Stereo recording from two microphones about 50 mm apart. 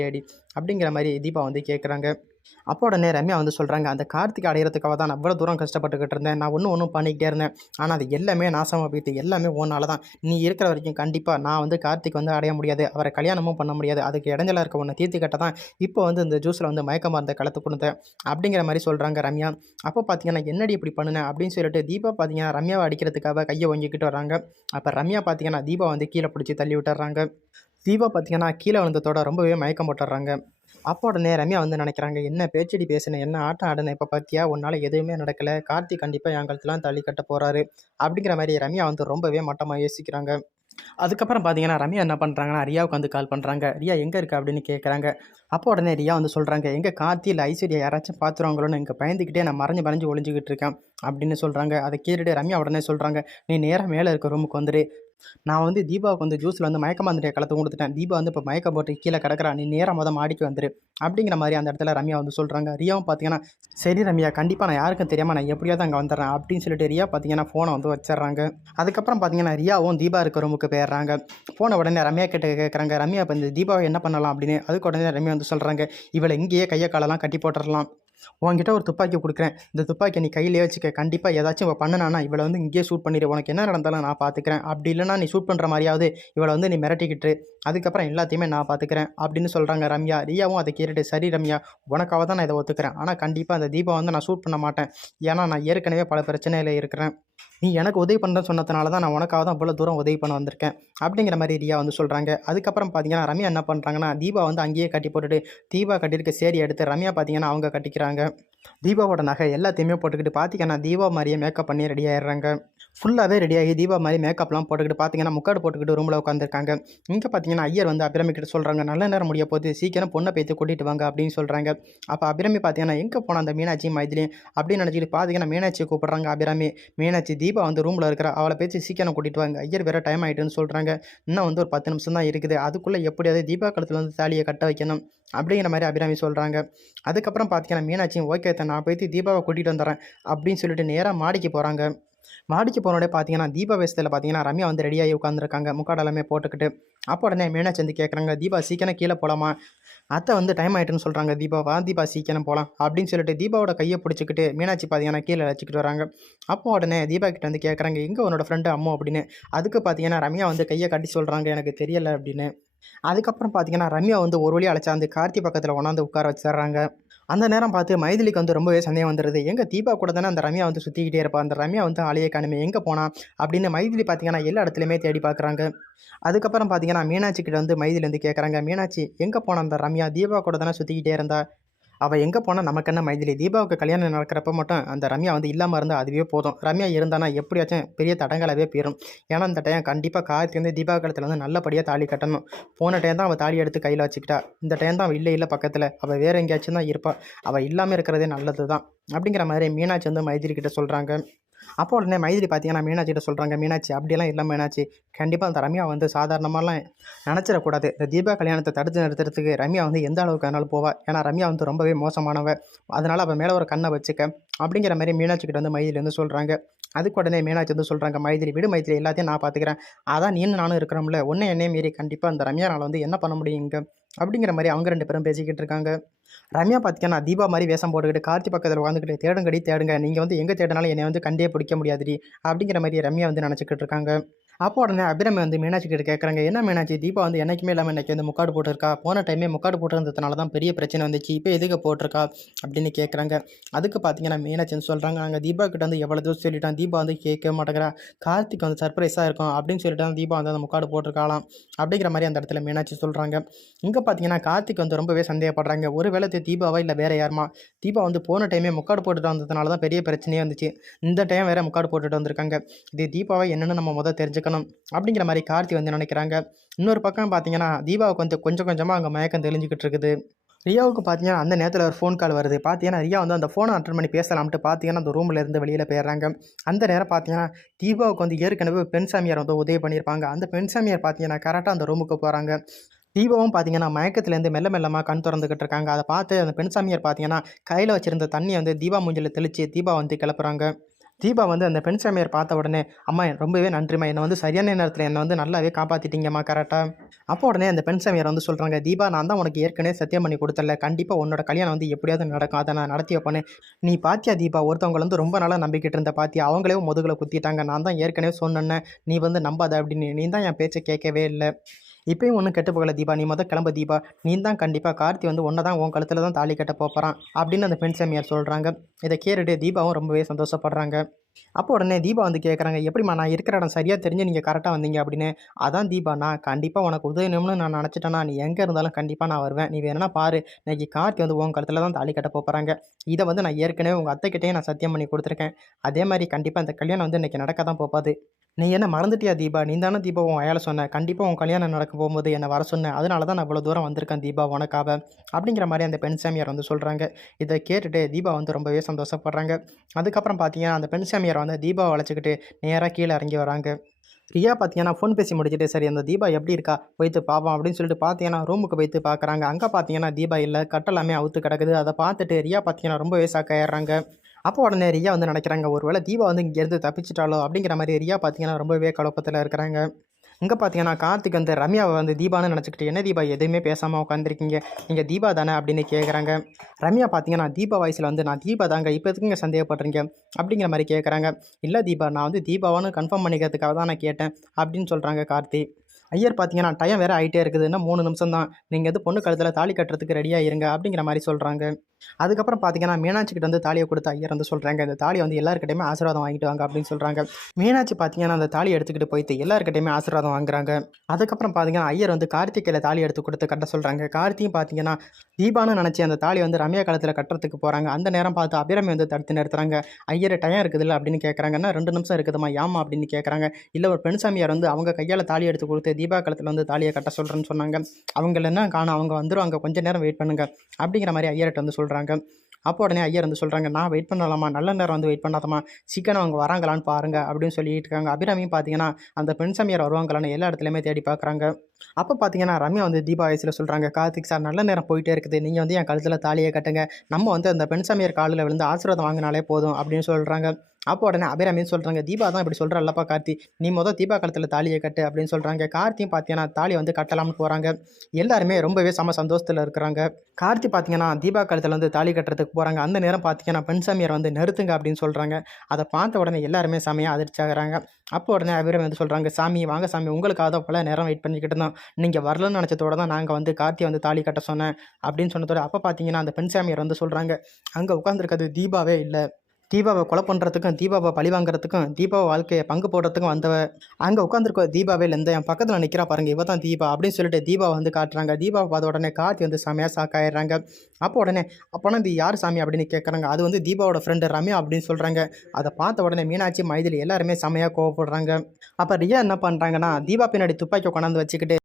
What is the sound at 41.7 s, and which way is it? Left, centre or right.
Speech, centre.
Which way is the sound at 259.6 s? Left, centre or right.
Centre.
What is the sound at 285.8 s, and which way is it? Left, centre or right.
Speech, left.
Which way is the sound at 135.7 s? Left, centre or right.
Left.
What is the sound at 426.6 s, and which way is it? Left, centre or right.
Speech, centre.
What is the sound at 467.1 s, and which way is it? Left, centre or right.
Speech, left.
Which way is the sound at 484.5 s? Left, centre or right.
Left.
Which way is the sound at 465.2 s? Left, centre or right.
Centre.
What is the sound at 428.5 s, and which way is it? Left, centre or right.
Speech, left.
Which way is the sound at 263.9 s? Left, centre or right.
Centre.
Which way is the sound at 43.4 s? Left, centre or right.
Left.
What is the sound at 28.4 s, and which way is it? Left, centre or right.
Speech, left.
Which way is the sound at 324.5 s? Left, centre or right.
Left.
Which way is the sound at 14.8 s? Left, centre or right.
Left.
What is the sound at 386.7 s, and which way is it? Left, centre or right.
Speech, centre.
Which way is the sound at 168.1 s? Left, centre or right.
Centre.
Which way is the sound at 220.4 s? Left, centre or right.
Right.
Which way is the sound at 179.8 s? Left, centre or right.
Left.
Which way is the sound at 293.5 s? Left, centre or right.
Left.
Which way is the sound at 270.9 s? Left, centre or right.
Left.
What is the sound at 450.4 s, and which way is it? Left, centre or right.
Speech, left.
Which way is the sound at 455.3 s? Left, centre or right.
Left.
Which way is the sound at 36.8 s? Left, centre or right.
Left.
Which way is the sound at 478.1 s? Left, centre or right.
Left.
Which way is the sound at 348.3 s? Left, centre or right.
Centre.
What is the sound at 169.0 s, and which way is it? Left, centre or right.
Speech, left.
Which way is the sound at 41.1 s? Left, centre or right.
Left.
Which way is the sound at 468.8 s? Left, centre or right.
Left.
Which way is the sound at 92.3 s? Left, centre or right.
Left.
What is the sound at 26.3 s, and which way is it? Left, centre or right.
Speech, left.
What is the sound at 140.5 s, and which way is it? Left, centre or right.
Speech, centre.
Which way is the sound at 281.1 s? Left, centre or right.
Left.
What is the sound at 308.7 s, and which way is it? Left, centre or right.
Speech, left.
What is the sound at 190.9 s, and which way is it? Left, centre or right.
Speech, centre.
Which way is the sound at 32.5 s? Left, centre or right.
Left.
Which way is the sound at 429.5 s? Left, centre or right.
Centre.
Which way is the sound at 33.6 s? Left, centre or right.
Left.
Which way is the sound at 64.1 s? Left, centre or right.
Centre.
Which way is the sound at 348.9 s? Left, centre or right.
Centre.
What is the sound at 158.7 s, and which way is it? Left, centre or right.
Speech, centre.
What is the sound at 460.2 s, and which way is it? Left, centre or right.
Speech, centre.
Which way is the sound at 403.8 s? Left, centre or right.
Left.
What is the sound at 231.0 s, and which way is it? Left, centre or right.
Speech, left.